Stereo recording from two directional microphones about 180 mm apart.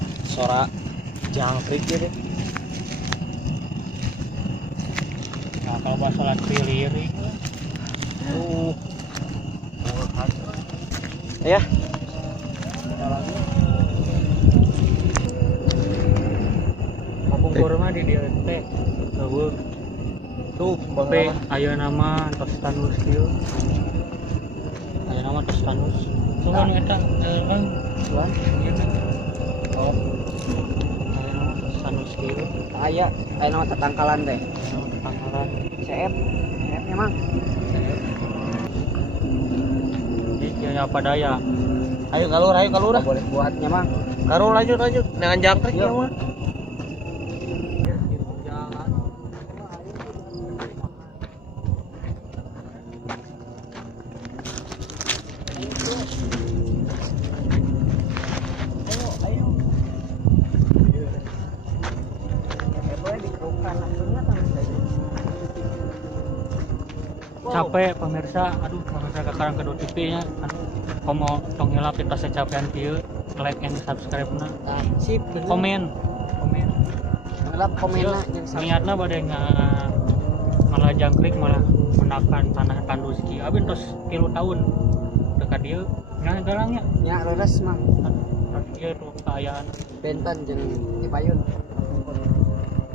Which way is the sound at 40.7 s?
5° right (ahead or behind).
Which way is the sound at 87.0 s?
25° right (ahead or behind).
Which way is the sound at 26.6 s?
50° right (ahead or behind).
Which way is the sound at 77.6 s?
20° right (ahead or behind).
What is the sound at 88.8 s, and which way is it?
Speech, 5° right (ahead or behind).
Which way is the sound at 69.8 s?
Centre (ahead or behind).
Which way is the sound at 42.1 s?
25° right (ahead or behind).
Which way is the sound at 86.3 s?
10° right (ahead or behind).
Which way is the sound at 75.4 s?
Centre (ahead or behind).